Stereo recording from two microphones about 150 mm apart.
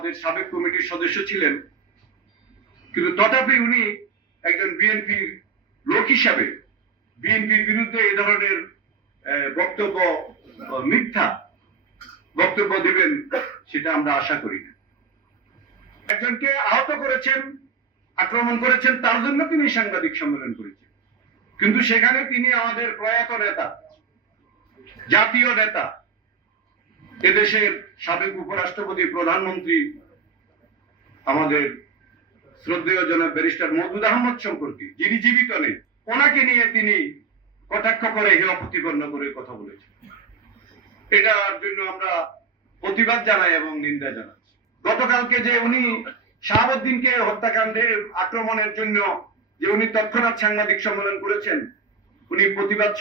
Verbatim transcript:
সাবেক কমিটির সদস্য ছিলেন, কিন্তু তথাপি উনি একজন বিএনপির লোক হিসাবে বিএনপির বিরুদ্ধে এই ধরনের বক্তব্য, মিথ্যা বক্তব্য দিবেন সেটা আমরা আশা করি না। একজনকে আহত করেছেন, আক্রমণ করেছেন, তার জন্য তিনি সাংবাদিক সম্মেলন করেছেন, কিন্তু সেখানে তিনি আমাদের প্রয়াত নেতা, জাতীয় নেতা, এদেশের সাবেক উপরাষ্ট্রপতি, প্রধানমন্ত্রী, আমাদের শ্রদ্ধেয় জনাব ব্যারিস্টার মওদুদ আহমদ সম্পর্কে, যিনি জীবিত নেই, ওনাকে নিয়ে তিনি কটাক্ষ করে হেয় প্রতিপন্ন করে কথা বলেছেন। এটার জন্য আমরা প্রতিবাদ জানাই এবং নিন্দা জানাচ্ছি। গতকালকে যে উনি শাহাবুদ্দিনকে হত্যাকাণ্ডে আক্রমণের জন্য যে উনি তৎক্ষণাৎ সাংবাদিক সম্মেলন করেছেন, উনি প্রতিবাদ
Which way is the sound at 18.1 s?
30° left (ahead or behind).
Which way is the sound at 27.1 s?
30° left (ahead or behind).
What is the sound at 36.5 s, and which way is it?
A man's voice, 30° left (ahead or behind).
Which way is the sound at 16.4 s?
30° left (ahead or behind).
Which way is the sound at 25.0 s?
30° left (ahead or behind).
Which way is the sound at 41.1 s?
30° left (ahead or behind).